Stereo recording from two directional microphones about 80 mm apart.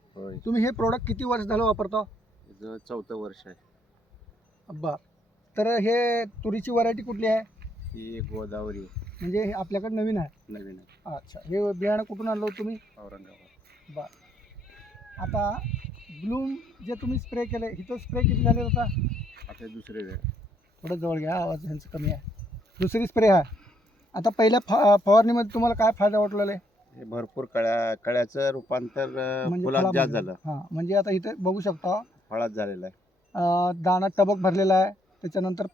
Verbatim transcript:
होय. तुम्ही हे प्रोडक्ट किती वर्ष झालं वापरता? चौथं वर्ष आहे. बर, तर हे तुरीची व्हरायटी कुठली आहे? ही गोदावरी. म्हणजे हे आपल्याकडे नवीन आहे? नवीन आहे. अच्छा, हे बियाणं कुठून आणलं होतं तुम्ही? औरंगाबाद. बर, आता ब्लूम जे तुम्ही स्प्रे केले, इथं स्प्रे किती झाले होता? आता दुसरे वेळ. थोडं जवळ घ्या, आवाज ह्यांचं कमी आहे. दुसरी स्प्रे आहे. आता पहिल्या फा फवारणीमध्ये तुम्हाला काय फायदा वाटलेला आहे? भरपूर कळ्या कळ्याचं रूपांतर फुलात जास्त झालं. हां, म्हणजे आता इथे बघू शकता फळात झालेलं आहे. दाणा टबक भरलेला आहे, त्याच्यानंतर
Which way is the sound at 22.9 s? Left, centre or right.
Left.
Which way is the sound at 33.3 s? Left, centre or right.
Left.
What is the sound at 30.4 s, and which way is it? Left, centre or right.
Speech, left.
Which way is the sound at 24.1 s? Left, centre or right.
Left.